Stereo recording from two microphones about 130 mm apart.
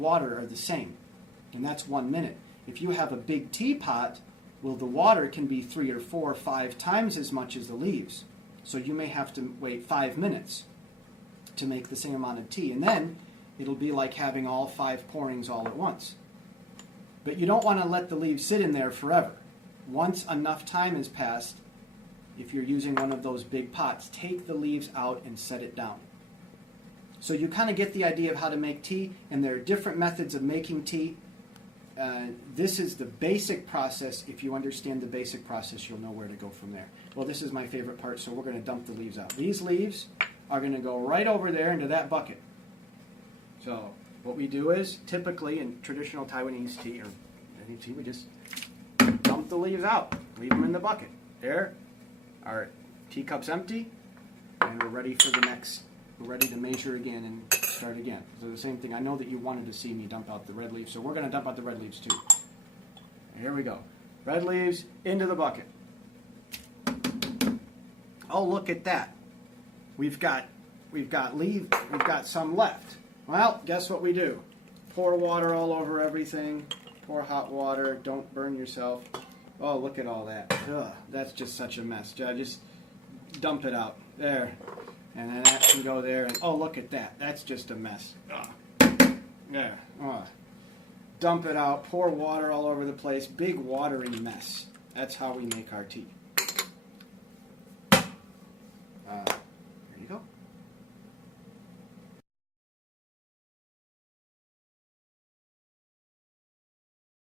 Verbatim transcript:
water are the same, and that's one minute. If you have a big teapot, well, the water can be three or four or five times as much as the leaves. So you may have to wait five minutes to make the same amount of tea. And then it'll be like having all five pourings all at once. But you don't want to let the leaves sit in there forever. Once enough time has passed, if you're using one of those big pots, take the leaves out and set it down. So you kind of get the idea of how to make tea, and there are different methods of making tea. Uh, this is the basic process. If you understand the basic process, you'll know where to go from there. Well, this is my favorite part, so we're going to dump the leaves out. These leaves are going to go right over there into that bucket. So what we do is, typically in traditional Taiwanese tea, or any tea, we just dump the leaves out, leave them in the bucket. There, our teacup's empty, and we're ready for the next. We're ready to measure again and start again. So the same thing. I know that you wanted to see me dump out the red leaves, so we're going to dump out the red leaves too. Here we go. Red leaves into the bucket. Oh, look at that. We've got we've got leaf. We've got some left. Well, guess what we do? Pour water all over everything. Pour hot water. Don't burn yourself. Oh, look at all that. Ugh, that's just such a mess. Just dump it out. There. And then that can go there. And oh, look at that. That's just a mess. Ugh. There. Ugh. Dump it out. Pour water all over the place. Big watery mess. That's how we make our tea. Uh, there you go.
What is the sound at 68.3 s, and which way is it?
Speech, centre (ahead or behind).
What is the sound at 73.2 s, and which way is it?
Speech, 35° right (ahead or behind).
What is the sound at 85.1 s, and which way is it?
Coin, 40° right (ahead or behind).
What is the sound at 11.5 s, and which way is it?
Speech, 45° right (ahead or behind).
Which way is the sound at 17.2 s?
45° right (ahead or behind).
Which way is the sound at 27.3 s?
45° right (ahead or behind).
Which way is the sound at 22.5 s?
45° right (ahead or behind).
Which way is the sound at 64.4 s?
30° right (ahead or behind).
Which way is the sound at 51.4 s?
10° right (ahead or behind).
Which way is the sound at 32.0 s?
45° right (ahead or behind).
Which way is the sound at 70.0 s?
20° right (ahead or behind).